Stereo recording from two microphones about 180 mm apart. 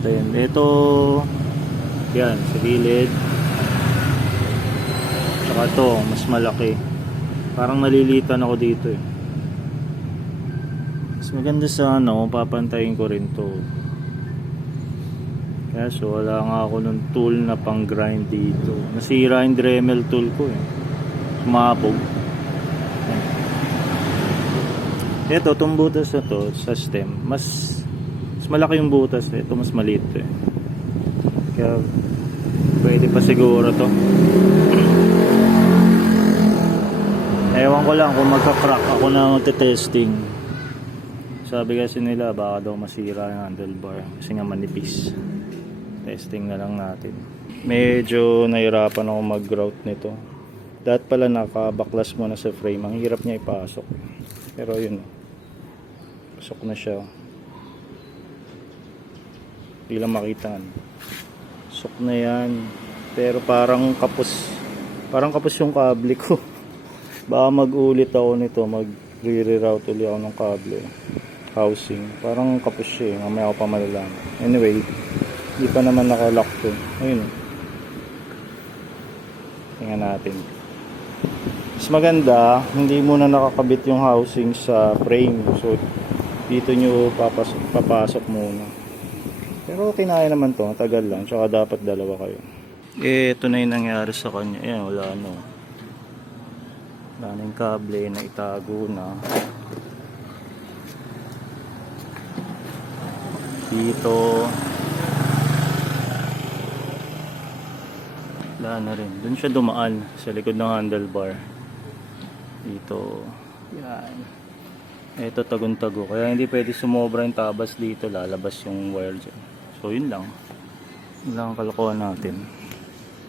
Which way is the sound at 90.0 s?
15° right (ahead or behind).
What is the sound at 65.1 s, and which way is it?
Speech, 5° right (ahead or behind).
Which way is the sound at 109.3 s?
5° right (ahead or behind).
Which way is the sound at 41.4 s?
5° right (ahead or behind).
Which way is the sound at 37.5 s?
10° right (ahead or behind).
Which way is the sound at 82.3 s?
10° right (ahead or behind).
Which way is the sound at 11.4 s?
25° right (ahead or behind).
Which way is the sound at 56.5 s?
Centre (ahead or behind).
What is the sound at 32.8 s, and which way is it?
Speech, 20° right (ahead or behind).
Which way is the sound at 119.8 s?
5° right (ahead or behind).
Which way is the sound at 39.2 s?
30° right (ahead or behind).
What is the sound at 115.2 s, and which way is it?
Speech, centre (ahead or behind).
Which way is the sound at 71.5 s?
10° right (ahead or behind).